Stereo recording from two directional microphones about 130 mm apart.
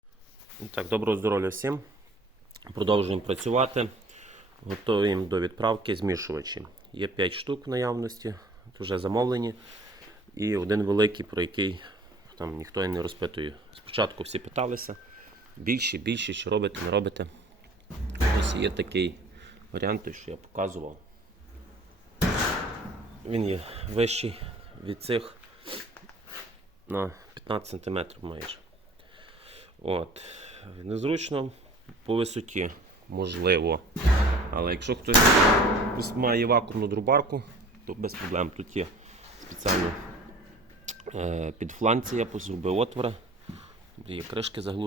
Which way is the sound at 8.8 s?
40° right (ahead or behind).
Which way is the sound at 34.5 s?
90° right.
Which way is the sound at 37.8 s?
85° right.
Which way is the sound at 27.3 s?
45° right (ahead or behind).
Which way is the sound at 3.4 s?
60° right (ahead or behind).